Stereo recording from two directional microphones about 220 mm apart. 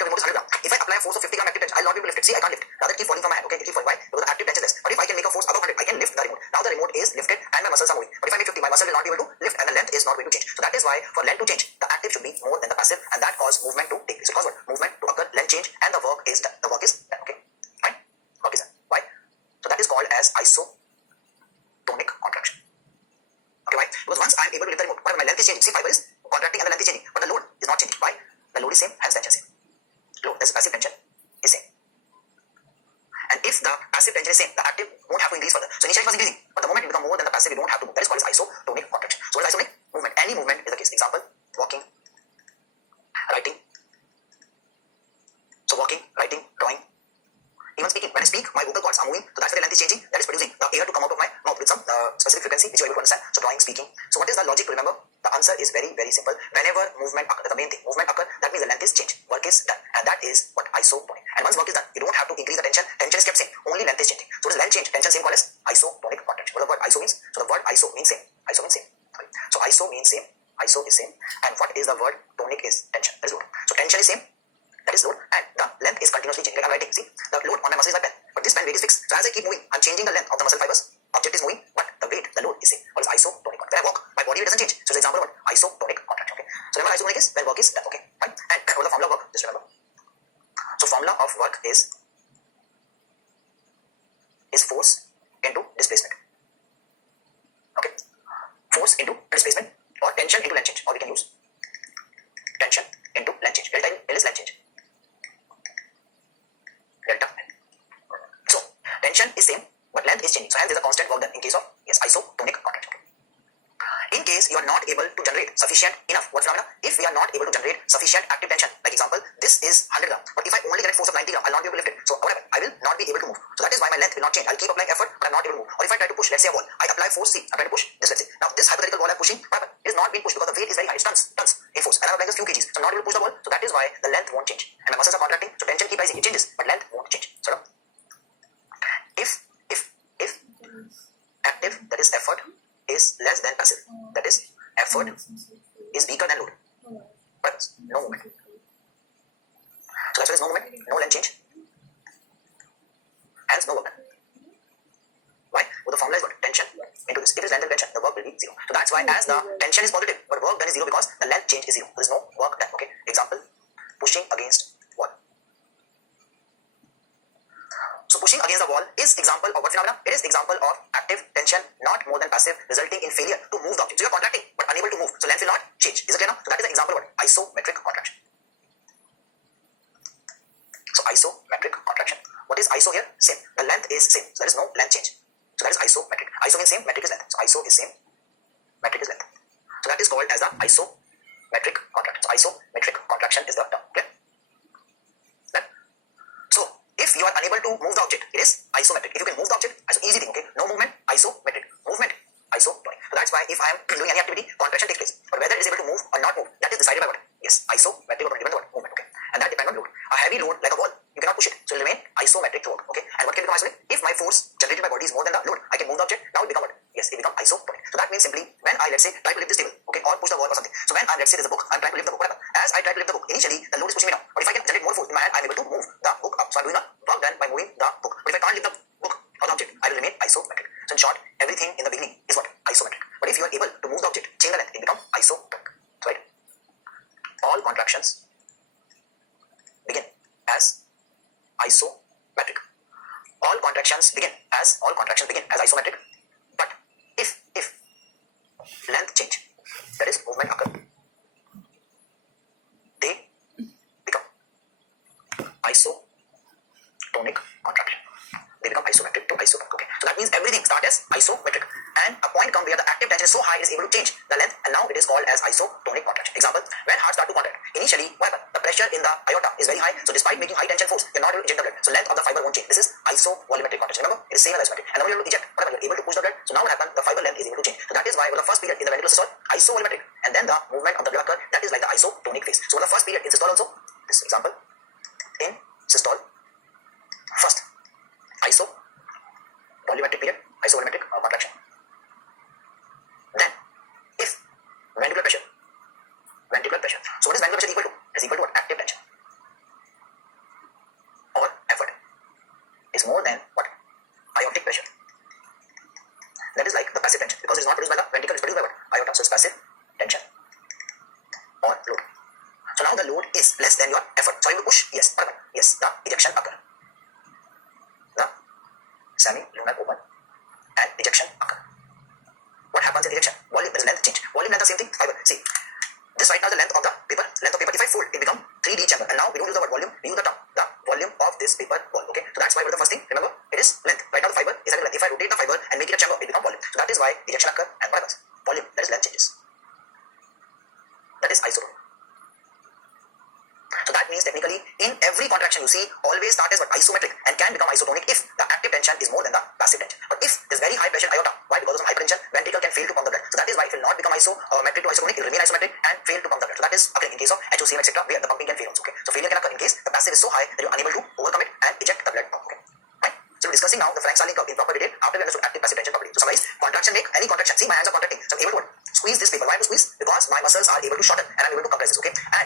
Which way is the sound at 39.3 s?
50° left (ahead or behind).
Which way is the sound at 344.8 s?
50° left (ahead or behind).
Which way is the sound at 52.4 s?
50° left (ahead or behind).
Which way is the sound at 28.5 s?
55° left (ahead or behind).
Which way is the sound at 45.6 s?
50° left (ahead or behind).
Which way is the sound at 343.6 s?
55° left (ahead or behind).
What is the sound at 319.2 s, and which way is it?
Speech, 50° left (ahead or behind).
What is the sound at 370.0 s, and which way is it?
Radio, 55° left (ahead or behind).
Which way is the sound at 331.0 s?
55° left (ahead or behind).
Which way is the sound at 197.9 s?
50° left (ahead or behind).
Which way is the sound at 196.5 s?
50° left (ahead or behind).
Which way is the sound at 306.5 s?
50° left (ahead or behind).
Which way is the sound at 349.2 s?
50° left (ahead or behind).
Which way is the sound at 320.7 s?
85° left.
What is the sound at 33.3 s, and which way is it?
Speech, 50° left (ahead or behind).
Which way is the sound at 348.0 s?
90° left.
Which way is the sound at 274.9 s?
55° left (ahead or behind).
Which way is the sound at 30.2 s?
50° left (ahead or behind).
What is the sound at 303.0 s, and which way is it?
Speech, 50° left (ahead or behind).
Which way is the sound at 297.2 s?
50° left (ahead or behind).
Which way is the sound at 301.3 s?
55° left (ahead or behind).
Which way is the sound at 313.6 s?
50° left (ahead or behind).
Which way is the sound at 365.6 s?
55° left (ahead or behind).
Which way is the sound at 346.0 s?
50° left (ahead or behind).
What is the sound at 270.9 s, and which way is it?
Speech, 50° left (ahead or behind).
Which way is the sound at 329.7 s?
90° left.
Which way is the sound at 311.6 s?
50° left (ahead or behind).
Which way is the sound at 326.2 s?
50° left (ahead or behind).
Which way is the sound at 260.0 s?
50° left (ahead or behind).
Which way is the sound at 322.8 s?
50° left (ahead or behind).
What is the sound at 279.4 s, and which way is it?
Speech, 50° left (ahead or behind).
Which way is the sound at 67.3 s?
50° left (ahead or behind).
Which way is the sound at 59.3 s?
50° left (ahead or behind).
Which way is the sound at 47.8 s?
50° left (ahead or behind).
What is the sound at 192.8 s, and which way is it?
Speech, 50° left (ahead or behind).